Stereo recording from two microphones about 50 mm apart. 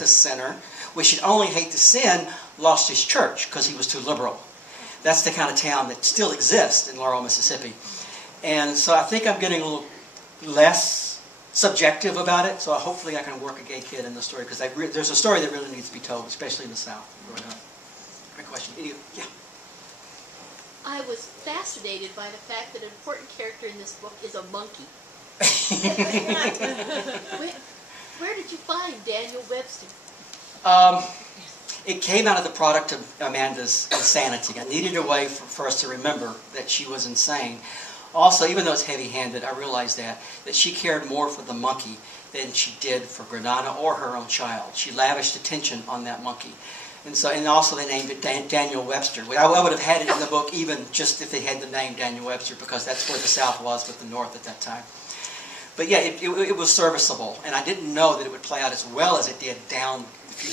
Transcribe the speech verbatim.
the sinner. We should only hate the sin, lost his church because he was too liberal. That's the kind of town that still exists in Laurel, Mississippi. And so I think I'm getting a little less subjective about it. So hopefully I can work a gay kid in the story, because there's a story that really needs to be told, especially in the South. Growing up. Great question. Yeah. I was fascinated by the fact that an important character in this book is a monkey. where, where did you find Daniel Webster? Um, it came out of the product of Amanda's insanity. I needed a way for, for us to remember that she was insane. Also, even though it's heavy-handed, I realized that, that she cared more for the monkey than she did for Granada or her own child. She lavished attention on that monkey. And so, and also they named it Dan, Daniel Webster. I, I would have had it in the book even just if they had the name Daniel Webster, because that's where the South was with the North at that time. But yeah, it, it, it was serviceable, and I didn't know that it would play out as well as it did down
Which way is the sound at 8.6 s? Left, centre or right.
Left.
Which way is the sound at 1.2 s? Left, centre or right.
Left.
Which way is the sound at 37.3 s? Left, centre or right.
Left.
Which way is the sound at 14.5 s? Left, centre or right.
Left.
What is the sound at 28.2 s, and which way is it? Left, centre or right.
A woman's voice, right.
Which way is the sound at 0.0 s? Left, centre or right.
Left.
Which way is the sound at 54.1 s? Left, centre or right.
Left.